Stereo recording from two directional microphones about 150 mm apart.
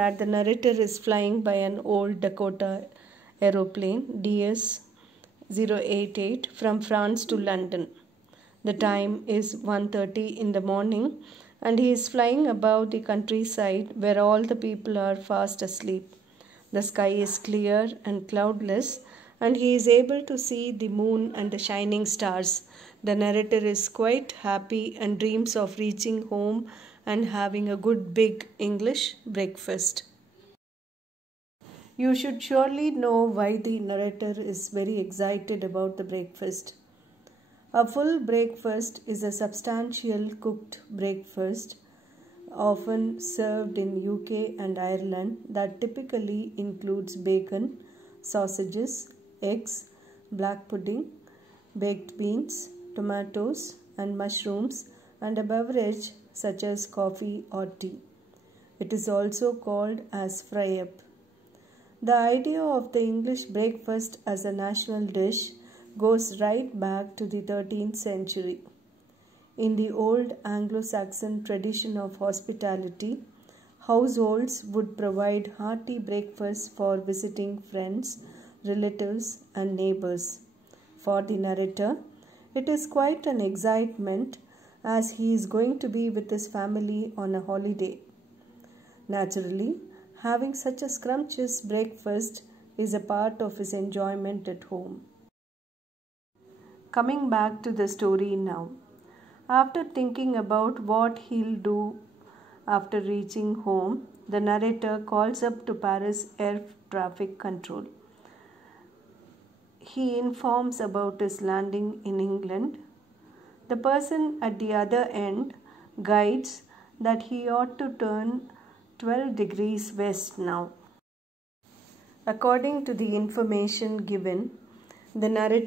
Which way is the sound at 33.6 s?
25° right (ahead or behind).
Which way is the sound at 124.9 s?
15° left (ahead or behind).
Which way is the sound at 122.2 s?
15° left (ahead or behind).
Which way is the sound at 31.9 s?
Centre (ahead or behind).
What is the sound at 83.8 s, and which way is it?
Speech, 20° right (ahead or behind).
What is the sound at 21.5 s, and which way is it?
A woman's voice, 10° right (ahead or behind).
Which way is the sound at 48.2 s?
20° right (ahead or behind).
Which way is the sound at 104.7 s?
Centre (ahead or behind).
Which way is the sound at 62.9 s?
20° right (ahead or behind).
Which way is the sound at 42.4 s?
15° right (ahead or behind).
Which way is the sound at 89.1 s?
20° right (ahead or behind).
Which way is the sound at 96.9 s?
5° left (ahead or behind).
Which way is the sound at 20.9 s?
20° right (ahead or behind).